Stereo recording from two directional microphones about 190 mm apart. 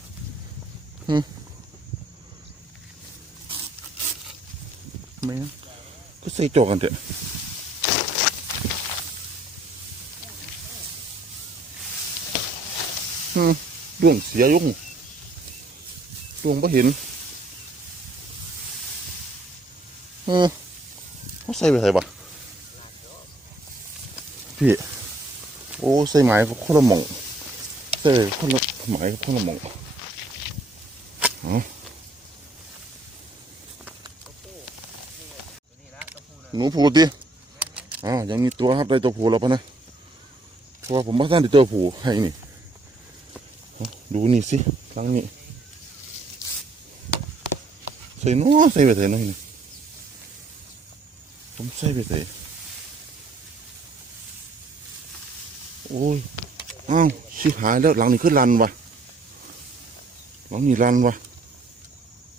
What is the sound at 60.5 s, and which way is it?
Speech, 40° right (ahead or behind).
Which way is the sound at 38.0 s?
20° right (ahead or behind).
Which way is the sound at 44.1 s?
35° right (ahead or behind).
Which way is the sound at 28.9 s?
40° right (ahead or behind).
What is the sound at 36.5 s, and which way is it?
Speech, 20° right (ahead or behind).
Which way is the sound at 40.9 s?
25° right (ahead or behind).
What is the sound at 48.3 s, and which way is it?
Speech, 35° right (ahead or behind).